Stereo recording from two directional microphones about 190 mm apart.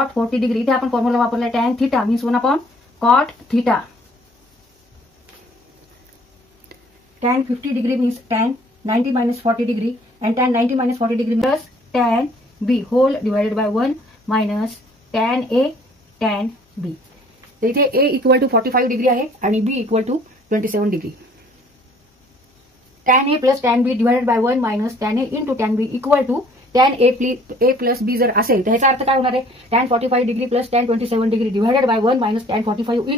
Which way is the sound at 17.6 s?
50° right (ahead or behind).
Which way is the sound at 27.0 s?
40° right (ahead or behind).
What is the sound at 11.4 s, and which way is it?
A woman's voice, centre (ahead or behind).